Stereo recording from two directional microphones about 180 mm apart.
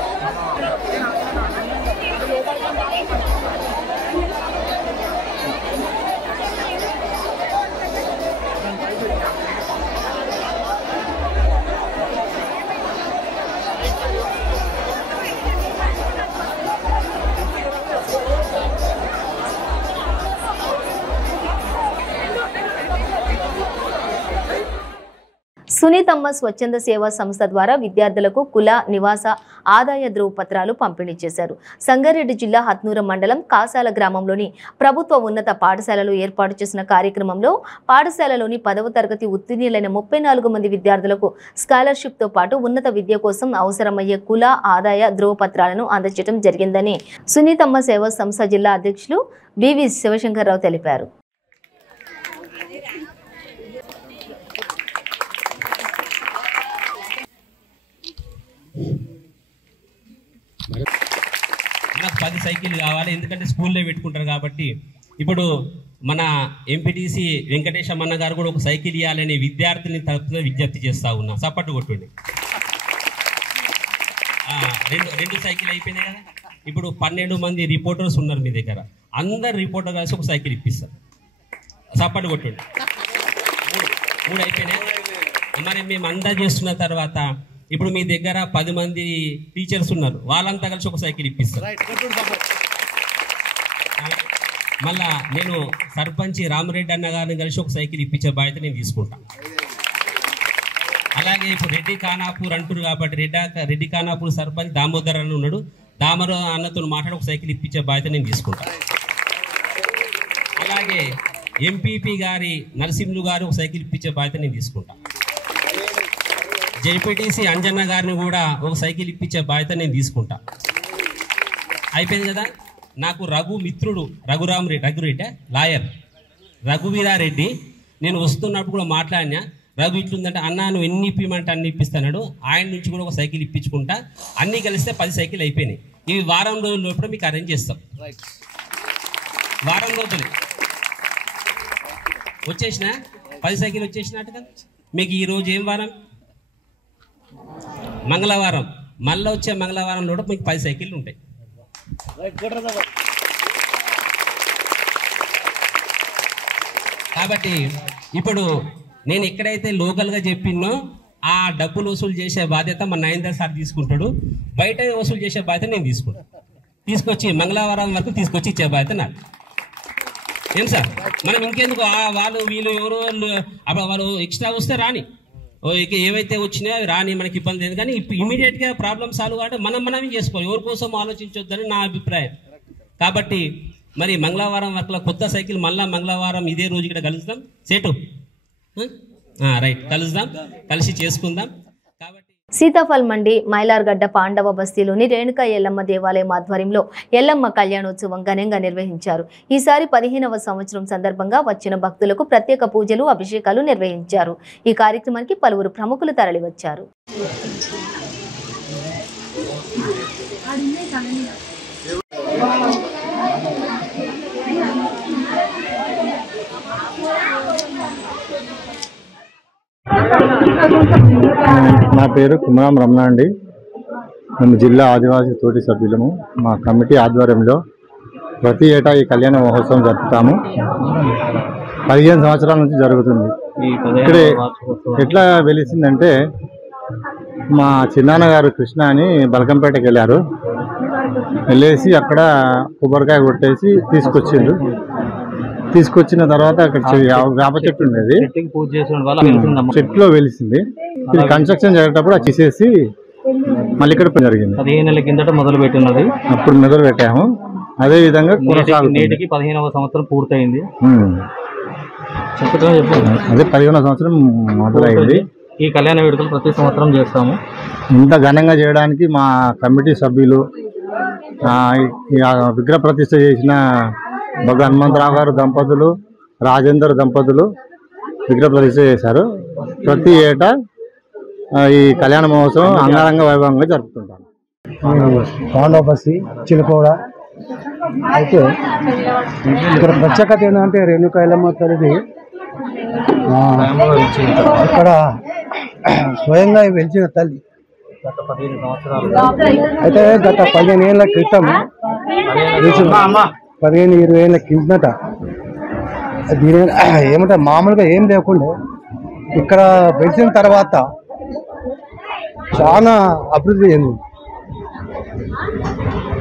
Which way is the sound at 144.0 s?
30° left (ahead or behind).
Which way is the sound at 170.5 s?
45° left (ahead or behind).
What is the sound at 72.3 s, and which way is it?
Applause, 55° left (ahead or behind).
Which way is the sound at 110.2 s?
50° left (ahead or behind).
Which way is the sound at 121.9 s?
50° left (ahead or behind).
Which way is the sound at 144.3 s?
55° left (ahead or behind).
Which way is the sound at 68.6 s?
55° left (ahead or behind).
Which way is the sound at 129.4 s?
30° left (ahead or behind).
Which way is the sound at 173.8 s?
30° left (ahead or behind).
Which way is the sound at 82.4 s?
45° left (ahead or behind).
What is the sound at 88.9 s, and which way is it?
Speech, 55° left (ahead or behind).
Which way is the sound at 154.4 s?
55° left (ahead or behind).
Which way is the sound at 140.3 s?
50° left (ahead or behind).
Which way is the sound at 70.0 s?
35° left (ahead or behind).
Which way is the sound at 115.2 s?
50° left (ahead or behind).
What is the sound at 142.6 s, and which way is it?
A man's voice, 55° left (ahead or behind).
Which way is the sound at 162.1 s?
55° left (ahead or behind).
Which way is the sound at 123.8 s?
30° left (ahead or behind).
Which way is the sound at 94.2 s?
50° left (ahead or behind).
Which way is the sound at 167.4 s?
55° left (ahead or behind).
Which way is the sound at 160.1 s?
55° left (ahead or behind).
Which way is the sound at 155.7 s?
50° left (ahead or behind).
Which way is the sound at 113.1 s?
30° left (ahead or behind).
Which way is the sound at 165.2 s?
55° left (ahead or behind).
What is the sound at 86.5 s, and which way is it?
A man's voice, 30° left (ahead or behind).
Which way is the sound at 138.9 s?
55° left (ahead or behind).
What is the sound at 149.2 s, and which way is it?
A man's voice, 55° left (ahead or behind).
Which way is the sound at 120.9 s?
45° left (ahead or behind).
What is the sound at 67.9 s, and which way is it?
A man's voice, 30° left (ahead or behind).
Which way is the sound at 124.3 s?
50° left (ahead or behind).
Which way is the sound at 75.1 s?
55° left (ahead or behind).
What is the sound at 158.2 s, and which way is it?
A man's voice, 30° left (ahead or behind).